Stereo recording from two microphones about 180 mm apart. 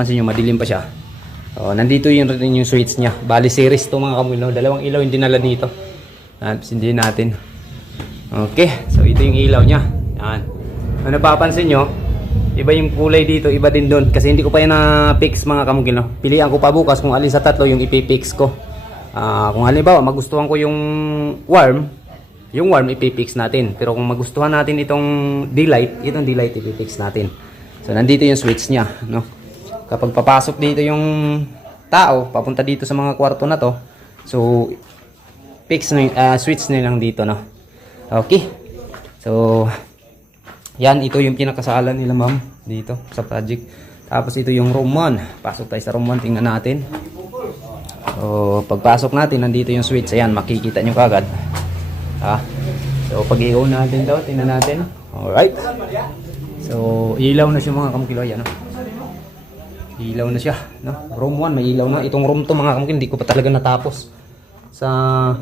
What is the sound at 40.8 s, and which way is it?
Speech, 5° left (ahead or behind).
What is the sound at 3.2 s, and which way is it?
Speech, centre (ahead or behind).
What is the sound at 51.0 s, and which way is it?
Speech, 15° right (ahead or behind).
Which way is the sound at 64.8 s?
15° right (ahead or behind).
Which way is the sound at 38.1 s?
5° left (ahead or behind).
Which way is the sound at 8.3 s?
5° left (ahead or behind).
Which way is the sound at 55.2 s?
15° left (ahead or behind).